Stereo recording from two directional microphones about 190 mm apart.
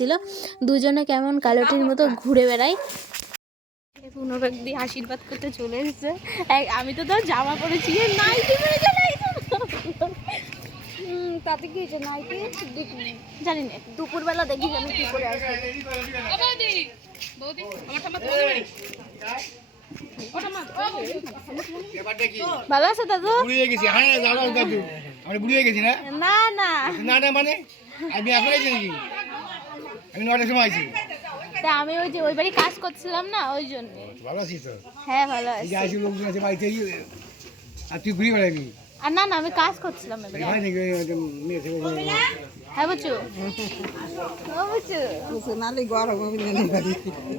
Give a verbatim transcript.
ছিল, দুজনে কেমন কালোটির মতো ঘুরে বেড়াই। পুনরাগ দিয়ে আশীর্বাদ করতে চলে এসেছে। আমি তো ধর জামা পরেছি, নাইটি পরে চলে তাতে কি হয়েছে? নাইটি জানি না, দুপুরবেলা দেখি আমি কি করে আসবো। ভালো আছে দাদু? ঘুরিয়ে গেছি। হ্যাঁ দাদু দাদু আমি ঘুরিয়ে গেছি না? না না না না মানে আমি এখন আইছি নাকি? আমি নটার সময় আইছি। তা আমি ওই যে ওই বাড়ি কাজ করছিলাম না, ওই জন্য। ভালো আছিস তো? হ্যাঁ ভালো আছি। এই আইছি লোকজন আছে বাড়িতে, আর তুই ঘুরে বেড়াবি? আর না না আমি কাজ করছিলাম এবারে। হয় নাকি? হ্যাঁ বুঝছো? ও বুঝছো? সোনালি গরম হবে না বাড়ি।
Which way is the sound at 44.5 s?
10° right (ahead or behind).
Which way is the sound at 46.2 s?
50° left (ahead or behind).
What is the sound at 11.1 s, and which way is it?
Speech, 25° left (ahead or behind).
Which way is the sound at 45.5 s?
30° left (ahead or behind).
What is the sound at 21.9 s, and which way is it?
Speech, 40° left (ahead or behind).